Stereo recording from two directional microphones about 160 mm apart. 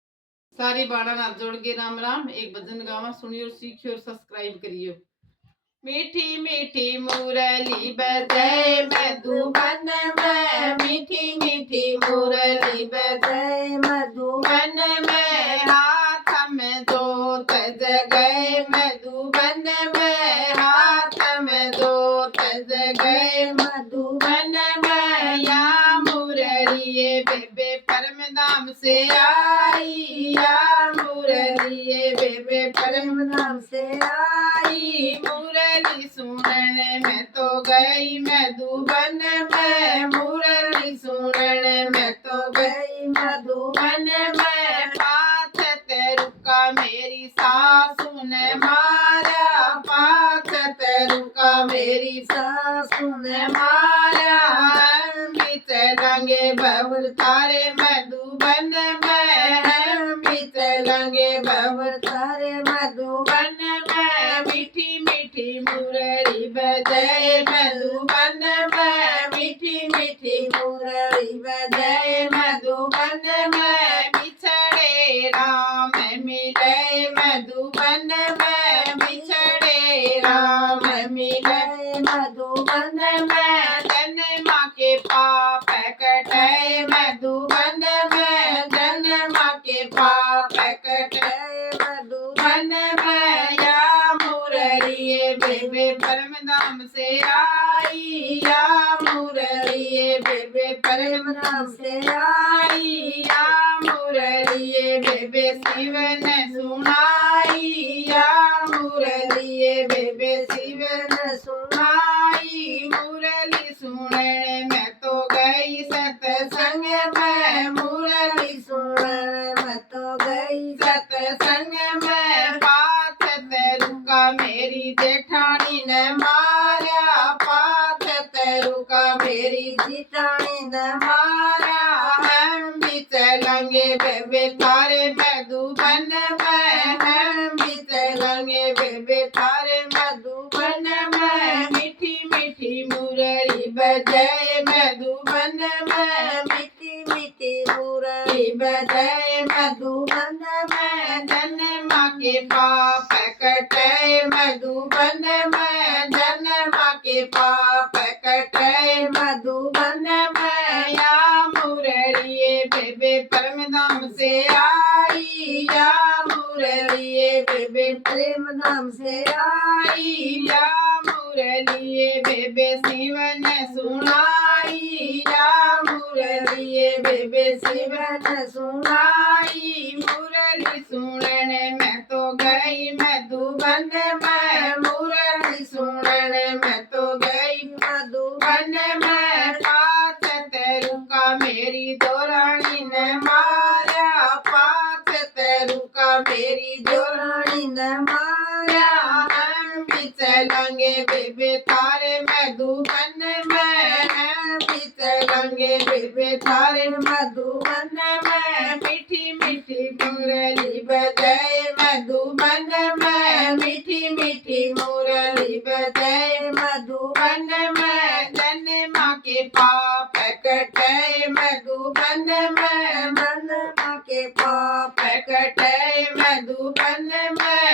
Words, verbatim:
सारी बाड़ा नाथ जोड़ के राम राम। एक भजन गावा, सुनियो सीखियो और सब्सक्राइब करियो। मीठी मीठी मुरली बजाए मधुबन में, मीठी मीठी मुरली बजाए मधुबन में, हाथ में जोत जगाए मधुबन में, हाथ में जोत जगाए मधुबन में। या मुरलिए बेबे परम धाम से आई, या मुरलिए बेबे परम धाम से आई, मुरली सुनने में तो गई मधुबन में, मुरली सुनने में तो गई मधुबन में। पाथ ते रुका मेरी सासू ने मारा, पाथ ते रुका मेरी सासू ने मारा, बीच लंगे बहुर तारे मधुबन में, बीच लंगे बहुर तारे मधुबन में। मीठी मीठी मुरली बजाए मधुबन में, मीठी मीठी मुरली बजाए मधुबन में। बिछड़े राम मिले मधुबन में, बिछड़े राम मिले मधुबन में। जन्म के पाप कटे मधुबन में, जन्म के पाप कटे मधुबन में। या मुरलिए बेबे परम धाम से आई, या मुरलिए बेबे परम धाम से आई, या मुरलिए बेबे शिव ने सुनाई, या मुरलिए बेबे शिव ने सुनाई। मुरली सुनने में तो गई सत्संग में, मुरली सुनने में तो गई सत्संग में। पाथ ते रुका मेरी जेठानी ने मारा, पाथ ते रुका मेरी जेठानी ने मारा, हम भी चलेंगे बेबे तारे मधुबन में, हम भी चलेंगे बेबे तारे मधुबन में। मीठी मीठी मुरली बजाए मधुबन में, मीठी मीठी मुरली बजाए मधुबन में। जन्म के पाप कटे मधुबन में, जन्म के पाप कटे मधुबन में। या मुरलिए बेबे परम धाम से आई, या मुरलिए बेबे प्रेम धाम से आई, या मुरलिए बेबे शिव ने सुनाई, या मुरलिए बेबे शिव ने सुनाई। मुरली सुनने में तो गई मधुबन में, मुरली सुनने में तो गई मधुबन में। पाथ ते रुका मेरी दोरानी ने मारा, पाथ ते रुका मेरी दोरानी ने मारा, हम भी चलेंगे बेबे तारे मधुबन में, हम भी चलेंगे बेबे तारे मधुबन में। मीठी मीठी मुरली बजाए मधुबन में, मीठी मीठी मुरली बजाए मधुबन में। जन्म के पाप कटे मधुबन में, जन्म के पाप कटे मधुबन में।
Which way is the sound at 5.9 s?
20° left (ahead or behind).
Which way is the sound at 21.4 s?
20° left (ahead or behind).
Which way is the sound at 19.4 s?
20° left (ahead or behind).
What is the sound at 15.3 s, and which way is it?
Singing, 20° left (ahead or behind).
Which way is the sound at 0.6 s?
20° left (ahead or behind).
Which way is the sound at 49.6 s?
20° left (ahead or behind).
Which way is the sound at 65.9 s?
20° left (ahead or behind).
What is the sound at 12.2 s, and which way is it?
Hands, 25° left (ahead or behind).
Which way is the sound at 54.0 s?
20° left (ahead or behind).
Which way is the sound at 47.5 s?
20° left (ahead or behind).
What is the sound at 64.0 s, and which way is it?
Child singing, 20° left (ahead or behind).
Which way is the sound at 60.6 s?
20° left (ahead or behind).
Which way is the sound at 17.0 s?
20° left (ahead or behind).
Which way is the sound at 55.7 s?
20° left (ahead or behind).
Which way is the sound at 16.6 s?
20° left (ahead or behind).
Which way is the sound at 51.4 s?
20° left (ahead or behind).